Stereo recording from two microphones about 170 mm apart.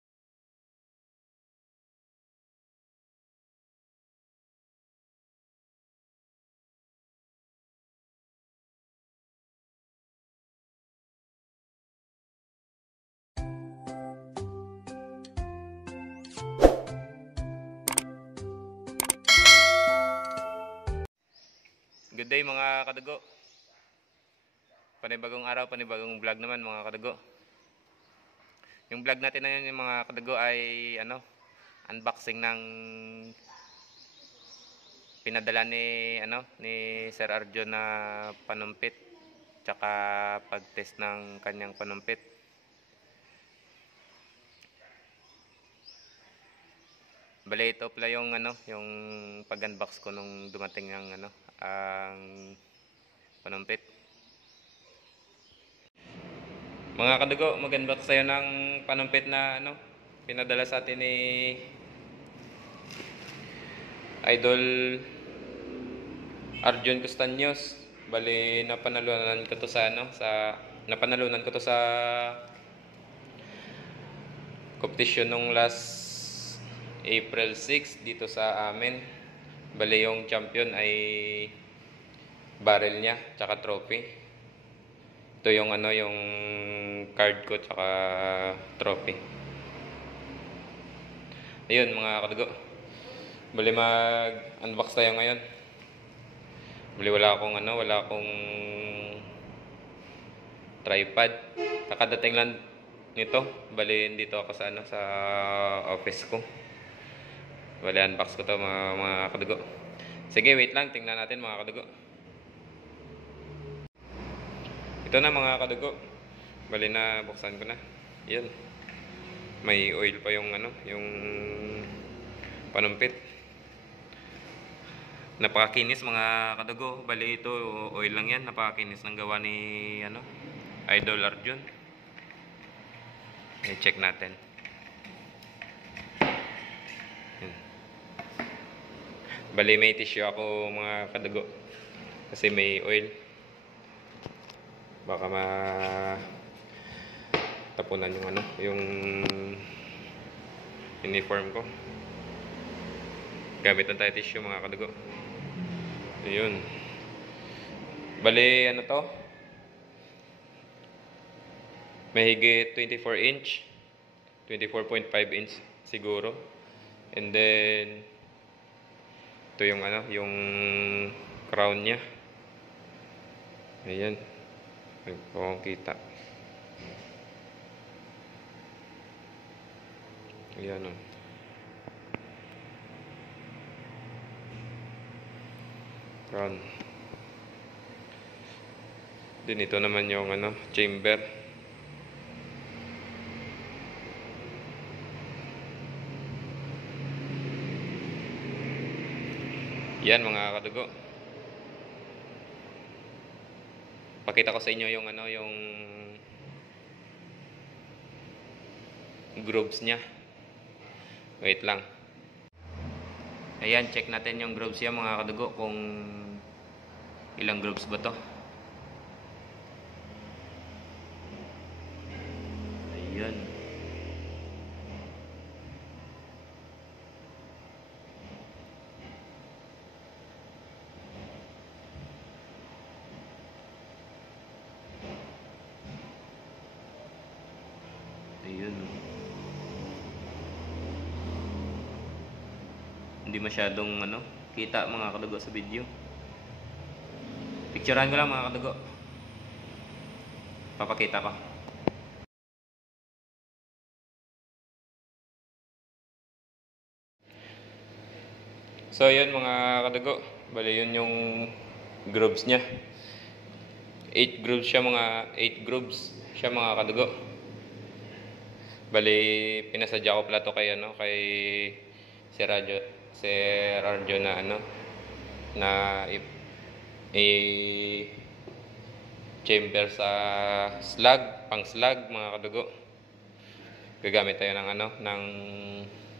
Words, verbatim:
Good day mga kadugo. Panibagong araw, panibagong vlog naman mga kadugo. Yung vlog natin na yun yung mga kadugo ay ano, unboxing ng pinadala ni ano ni Sir Arjun na panumpit, tsaka pag-test ng kanyang panumpit. Bale, ito pala yung ano, yung pag-unbox ko nung dumating ng ano, ang panumpit. Mga kadugo, mag-unbox tayo ng panumpit na ano, pinadala sa atin ni Idol Arjun Custanyos. Bale, napanalunan ko to sa ano, sa napanalunan ko to sa competition nung last April sixth dito sa amin. Bale, yung champion ay barrel niya tsaka trophy. Ito yung ano, yung card ko tsaka trophy. Ayun mga kadugo. Bale, mag-unbox tayo ngayon. Bale, wala akong ano, wala akong tripod. Kakadating lang nito. Bale, dito ako sa ano, sa office ko. Bale, unbox ko to mga, mga kadugo. Sige, wait lang. Tingnan natin mga kadugo. Ito na mga kadugo. Bale, na buksan ko na. Yan. May oil pa yung ano, yung panumpit. Napakakinis mga kadugo. Bale, ito oil lang yan. Napakakinis ng gawa ni ano, Idol Arjun. I-check natin. Bali, may tissue ako mga kadugo kasi may oil, baka matapunan yung ano, yung uniform ko. Gamit na tayo tissue mga kadugo. Ayun. Bali, ano to, mahigit twenty-four inch, twenty-four point five inch siguro. And then ito yung ano, yung crown niya. Ayan. Kung kita. Ayan o. Crown. Din ito naman yung ano, chamber. Yan mga kadugo. Pakita ko sa inyo yung ano, yung grooves niya. Wait lang. Ayan, check natin yung grooves niya mga kadugo, kung ilang grooves ba to. Ayan. Ayun. Hindi masyadong ano, kita mga kadugo sa video. Picturean ko lang mga kadugo. Papakita ko. So yun mga kadugo. Bali yun yung grooves niya. eight grooves siya mga eight grooves siya mga kadugo. Bali, pinasadya ko pala to kay ano, kay Sir Arjun, Sir Arjun na ano, na i, i chamber sa slag, pang slag mga kadugo. Gagamit tayo ng ano, ng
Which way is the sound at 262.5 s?
30° left (ahead or behind).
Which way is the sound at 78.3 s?
20° left (ahead or behind).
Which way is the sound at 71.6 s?
15° left (ahead or behind).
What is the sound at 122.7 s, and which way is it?
A man's voice, 10° left (ahead or behind).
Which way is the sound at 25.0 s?
15° right (ahead or behind).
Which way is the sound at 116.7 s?
10° left (ahead or behind).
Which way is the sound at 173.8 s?
5° left (ahead or behind).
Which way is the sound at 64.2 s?
15° left (ahead or behind).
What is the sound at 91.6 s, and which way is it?
A man's voice, 5° left (ahead or behind).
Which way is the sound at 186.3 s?
Centre (ahead or behind).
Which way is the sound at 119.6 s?
10° left (ahead or behind).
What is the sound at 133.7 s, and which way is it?
A man's voice, 10° left (ahead or behind).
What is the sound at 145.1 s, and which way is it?
Speech, 20° right (ahead or behind).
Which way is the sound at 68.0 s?
25° left (ahead or behind).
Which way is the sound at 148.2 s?
15° right (ahead or behind).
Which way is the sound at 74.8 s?
10° left (ahead or behind).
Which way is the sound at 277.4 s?
20° left (ahead or behind).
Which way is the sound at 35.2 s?
15° right (ahead or behind).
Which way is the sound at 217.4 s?
Centre (ahead or behind).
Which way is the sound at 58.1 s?
10° left (ahead or behind).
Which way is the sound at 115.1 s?
15° left (ahead or behind).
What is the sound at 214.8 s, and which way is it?
Speech, 5° left (ahead or behind).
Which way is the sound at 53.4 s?
15° right (ahead or behind).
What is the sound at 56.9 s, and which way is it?
A man's voice, 5° left (ahead or behind).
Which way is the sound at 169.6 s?
15° left (ahead or behind).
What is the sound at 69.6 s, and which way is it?
A man's voice, centre (ahead or behind).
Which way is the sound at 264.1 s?
Centre (ahead or behind).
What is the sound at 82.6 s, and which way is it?
A man's voice, 20° left (ahead or behind).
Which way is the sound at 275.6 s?
10° left (ahead or behind).